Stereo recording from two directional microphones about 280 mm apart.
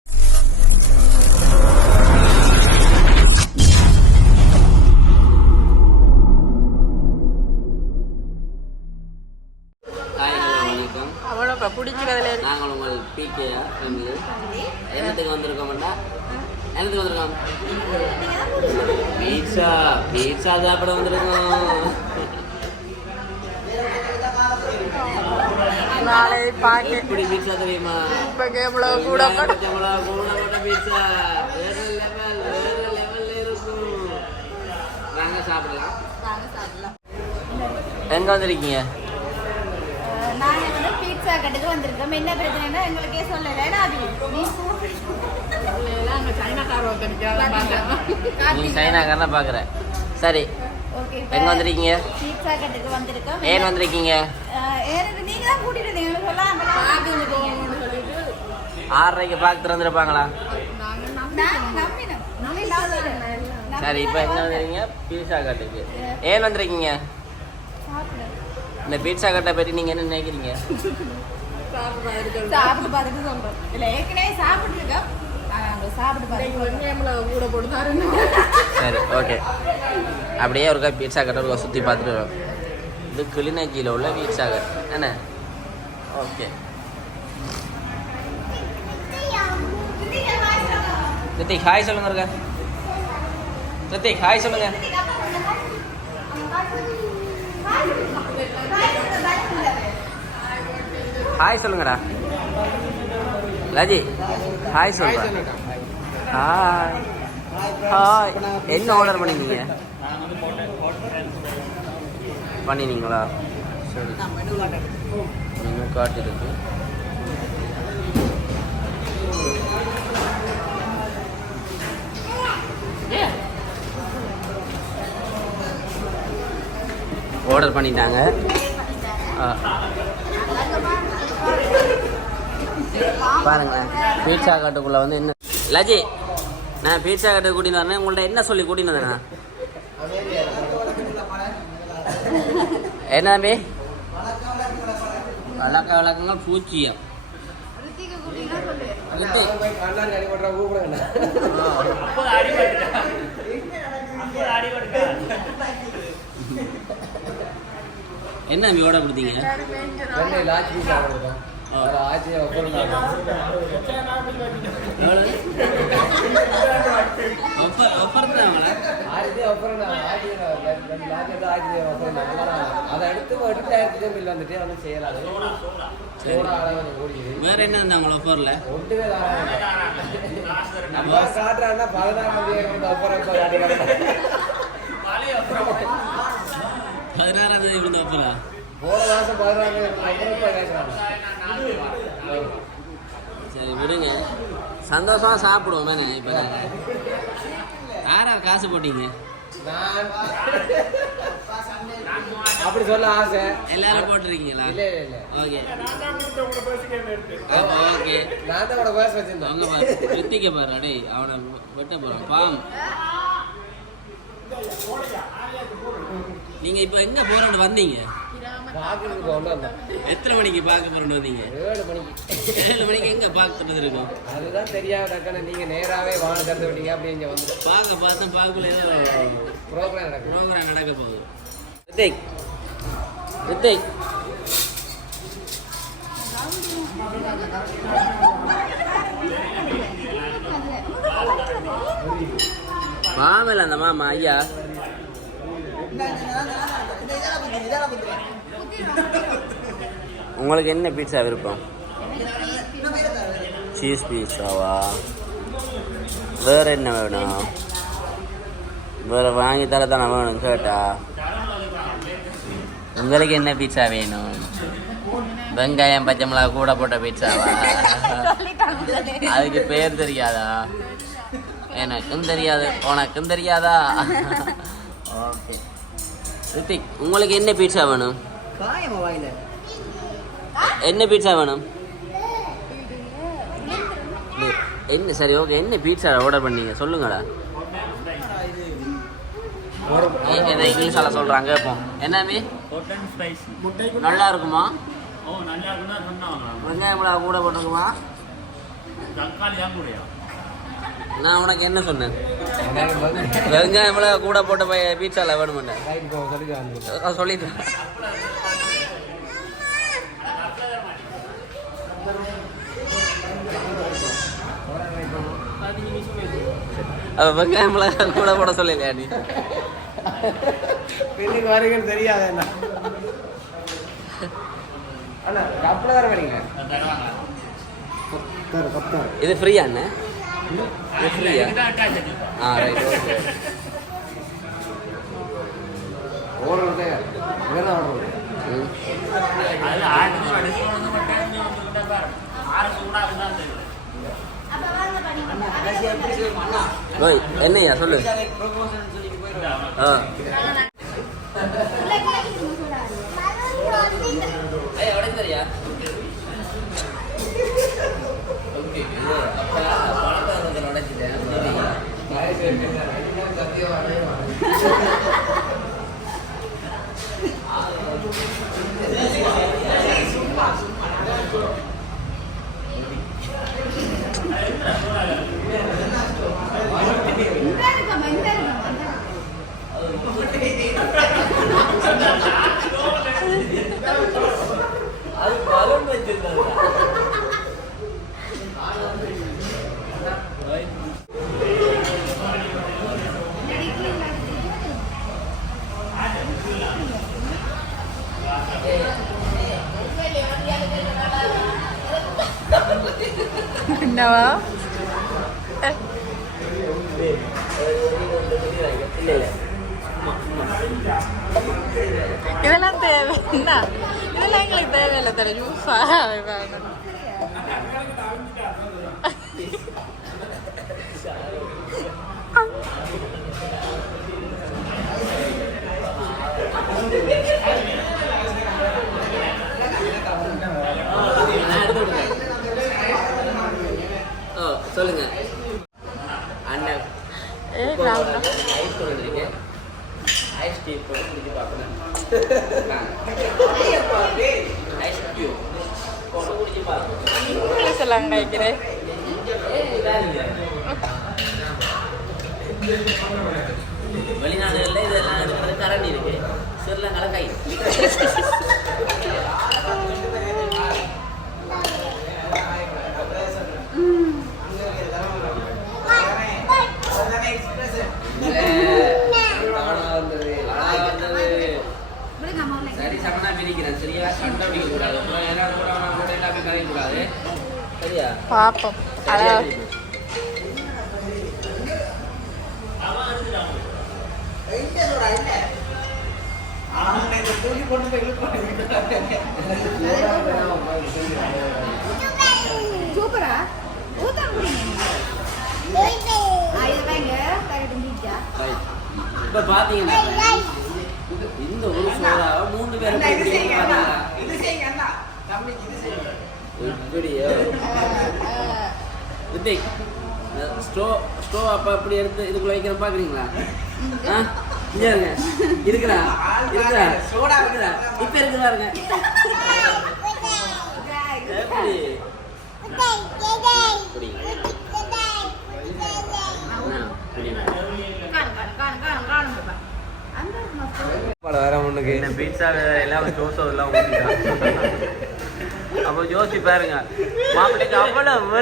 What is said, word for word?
பிடிச்ச கதையில நாங்கள் உங்கள் பிகேஆர் ஃபேமிலி என்னத்துக்கு வந்திருக்கோம்னா என்னத்துக்கு வந்திருக்கோம் பீட்சா பீட்சா சாப்பிட வந்திருக்கோம். இப்படி பீட்சா தெரியுமா? எவ்வளவு கூட எவ்வளவு கூட பீட்சா வேற லெவல் வேற லெவல்ல இருக்கும். நாங்க சாப்பிடலாம். எங்க வந்திருக்கீங்க? நாங்க வந்து பீட்சா கடைக்கு வந்திருக்கோம். என்ன பிரச்சனைனா எங்களுக்கே சொல்லல. நாபி நீ சொல்லல அங்க சைனாக்காரோ கடிச்சால பாக்க நீ சைனாக்காரனா பாக்குற. சரி ஓகே எங்க வந்திருக்கீங்க? பீட்சா கடைக்கு வந்திருக்கோம். ஏன் வந்திருக்கீங்க? ஏன் நீங்க தான் கூட்டிட்டு வந்தீங்க சொல்லாம பாக்குன்னு போறோம்னு சொல்லிட்டு ஆறரைக்கு பாக்க திறந்திருப்பாங்களா? நாங்க நம்பினோம் நம்பினோம். சரி இப்போ எங்க வந்திருக்கீங்க? பீட்சா கடைக்கு. ஏன் வந்திருக்கீங்க? சாப்பிட. இந்த பீட்சா கட்டை பற்றி நீங்கள் என்ன நினைக்கிறீங்க? சாப்பிட்டு பார்த்துட்டு சொல்கிறோம். இல்லை ஏற்கனவே சாப்பிட்ருக்கோம். சாப்பிட்டு பார்த்து கூட போட்டு. சரி ஓகே அப்படியே ஒருக்கா பீட்சா கட்டை ஒரு சுற்றி பார்த்துட்டு வரோம். இது கிளிநொச்சியில் உள்ள பீட்சா கட்டை என்ன? ஓகே ரித்திக் ஹாய் சொல்லுங்க. இருக்கா ரித்திக் ஹாய் சொல்லுங்க. ஹாய் சொல்லுங்கடா லாஜி. ஹாய் சொல்லுங்க. Hi hi. என்ன ஆர்டர் பண்ணினீங்க? பண்ணினீங்களா? சரி மெனு கார்டு இருக்கு. ஆர்டர் பண்ணிட்டாங்க. பாருங்களேன் பீட்சா கட்டுக்குள்ள வந்து என்ன லஜி நான் பீட்சா கட்டு கூட்டின்னு வரேன். உங்கள்ட்ட என்ன சொல்லி கூட்டின்னு வந்தேன்? என்ன தம்பி? வழக்க வழக்கங்கள் பூச்சியம் என்ன தம்பி ஓட கொடுத்தீங்க? வேற என்ன இருந்தாங்களோ ஆஃபர்ல? பதினாறாம் தேதி இருந்த ஆஃபரா? சரி விடுங்க சந்தோஷமா சாப்பிடுவோம். இப்போ யாரா காசு போட்டீங்க? அப்படி சொல்ல ஆசை எல்லாரும் போட்டுருக்கீங்களா? இல்ல இல்ல ஓகே ஓகே நான் தான் கூட பேச வச்சிருந்தேன். அவங்க பாரு வெட்டிக்க பாரு அடே அவனை வெட்ட போறான் பாம். நீங்க இப்ப எங்க போறோம்னு வந்தீங்க? எத்தனை மணிக்கு பார்க்க போறோம்னு வந்தீங்க? ஏழு மணிக்கு. ஏழு மணிக்கு எங்க பார்த்துட்டு இருக்கும்? அதுதான் தெரியாத நீங்க நேராவே வாழ கருத்து விட்டீங்க. அப்படி இங்க வந்து பார்க்க பார்த்தா பார்க்கல ஏதோ ப்ரோக்ராம் நடக்கும். ப்ரோக்ராம் நடக்க போகுது. ரித்திக் ரித்திக் மாமல அந்த மாமா ஐயா உங்களுக்கு என்ன பீட்சா விருப்பம்? சீஸ் பீட்சாவா? வேற என்ன வேணும்? வேற வாங்கி தர தானே வேணும் கேட்டா. உங்களுக்கு என்ன பீட்சா வேணும்? வெங்காயம் பச்சை மிளகா கூட போட்ட பீட்சாவா? அதுக்கு பேர் தெரியாதா? எனக்கும் தெரியாது, உனக்கும் தெரியாதா? ஓகே ரித்திக், உங்களுக்கு என்ன பீட்சா வேணும்? என்ன பீட்சா வேணும்? என்ன சரி ஓகே, என்ன பீட்சா ஆர்டர் பண்ணீங்க சொல்லுங்கடா. எதை இங்கிலீஷால சொல்றாங்க இப்போ என்னமே? நல்லா இருக்குமா? வெங்காயம் மிளகா கூட போட்டுக்குமா? நான் உனக்கு என்ன சொன்னேன்? வெங்காயம் மிளகா கூட போட்ட பீட்சால வேணும்னு சொல்லிட்டு வெங்காயம் மிளகா கூட போட சொல்லலையா நீ? பெண்ணுக்கு வருகள் தெரியாது என்ன? இது ஃப்ரீயா அண்ணா? இது ஃப்ரீயா? ஆ ரைட் ஓகே. என்னையா சொல்லு. ஆ என்னவா இதெல்லாம் தேவை என்ன? இதெல்லாம் எங்களுக்கு தேவையில்லை தர ஜூஸா சொல்லுங்க அண்ணன். ஐஸ் பண்ணிருக்கேன், ஐஸ் டீ போட்டு குடிச்சு பார்க்கணும். ஐஸ் கியூப் போட்டு குடிச்சு பார்க்கணும். இங்கிலீஷ் எல்லாம் கேட்கிறேன். வெளிநாடுகளில் இதெல்லாம் இருக்கிறது கரண்டி இருக்கு, ஸ்ரீலங்கால கை. சரி சமனா பிரிக்கிறேன் சரியா? சண்டை பிடிக்க கூடாது, எல்லாமே கரைக்க கூடாது சரியா? பாப்போம். சூப்பரா ஊத்தம் இப்ப பாத்தீங்கன்னா இந்த ஒரு சோடாவை மூணு பேரும் ஸ்டோ அப்ப அப்படி எடுத்து இதுக்குள்ள வைக்கிற பாக்குறீங்களா? இருக்கிறா இருக்கிறா இப்ப இருக்கு பாருங்க. வேற ஒண்ணுக்கு என்ன பீட்சா எல்லாம் ஜோசோ எல்லாம் அப்போ யோசிச்சு பாருங்க மாப்பிள்ளைக்கு அவ்வளவு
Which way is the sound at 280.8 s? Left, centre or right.
Centre.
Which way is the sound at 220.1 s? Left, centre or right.
Right.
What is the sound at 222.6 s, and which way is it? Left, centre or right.
Speech, right.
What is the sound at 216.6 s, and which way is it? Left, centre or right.
Speech, right.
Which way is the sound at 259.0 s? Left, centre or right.
Centre.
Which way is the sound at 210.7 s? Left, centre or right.
Right.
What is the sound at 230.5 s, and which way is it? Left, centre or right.
Speech, right.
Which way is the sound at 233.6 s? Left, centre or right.
Right.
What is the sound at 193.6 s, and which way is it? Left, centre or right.
A man's voice, right.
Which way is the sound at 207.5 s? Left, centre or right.
Right.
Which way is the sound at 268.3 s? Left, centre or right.
Left.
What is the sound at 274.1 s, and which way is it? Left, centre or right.
Speech, left.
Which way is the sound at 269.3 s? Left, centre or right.
Centre.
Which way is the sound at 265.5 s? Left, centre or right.
Centre.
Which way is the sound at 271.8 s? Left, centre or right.
Centre.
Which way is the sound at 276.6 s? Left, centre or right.
Centre.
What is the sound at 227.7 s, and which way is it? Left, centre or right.
Speech, right.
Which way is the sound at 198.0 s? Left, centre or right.
Right.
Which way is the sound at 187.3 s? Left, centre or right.
Right.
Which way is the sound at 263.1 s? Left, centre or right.
Centre.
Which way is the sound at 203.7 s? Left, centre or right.
Right.